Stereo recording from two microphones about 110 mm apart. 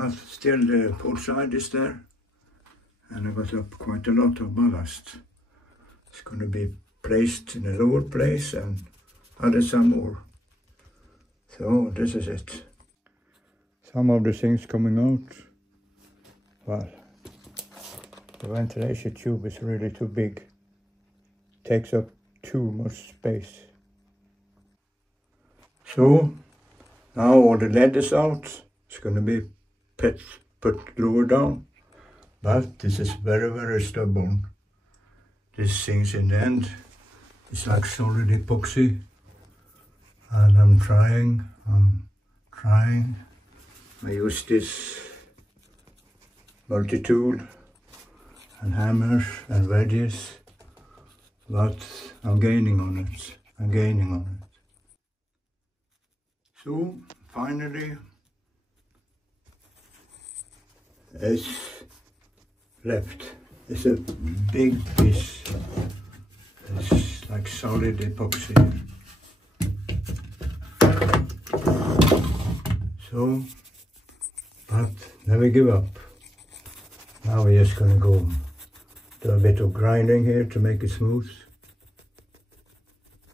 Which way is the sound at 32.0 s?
5° right (ahead or behind).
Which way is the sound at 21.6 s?
20° right (ahead or behind).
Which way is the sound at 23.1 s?
15° right (ahead or behind).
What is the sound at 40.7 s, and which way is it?
Speech, 5° right (ahead or behind).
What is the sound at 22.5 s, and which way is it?
Speech, centre (ahead or behind).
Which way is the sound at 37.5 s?
15° right (ahead or behind).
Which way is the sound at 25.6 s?
5° right (ahead or behind).